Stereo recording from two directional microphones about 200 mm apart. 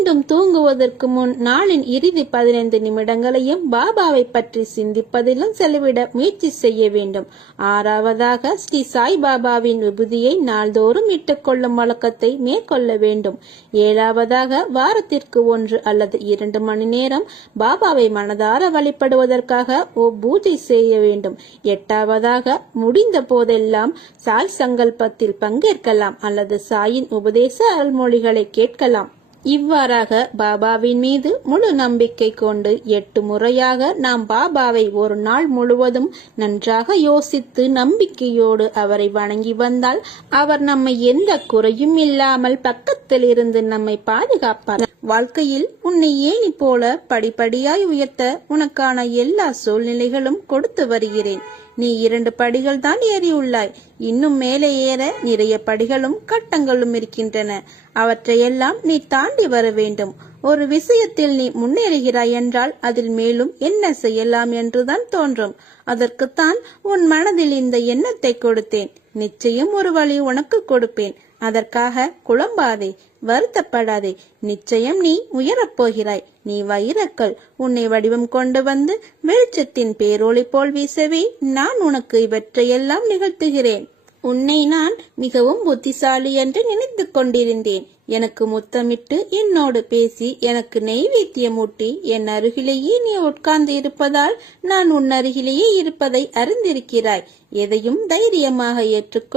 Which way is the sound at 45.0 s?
10° right (ahead or behind).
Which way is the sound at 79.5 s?
10° right (ahead or behind).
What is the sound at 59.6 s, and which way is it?
A woman's voice, 10° right (ahead or behind).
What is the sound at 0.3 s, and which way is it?
A woman's voice, 20° right (ahead or behind).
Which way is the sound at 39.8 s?
25° right (ahead or behind).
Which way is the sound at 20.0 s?
20° right (ahead or behind).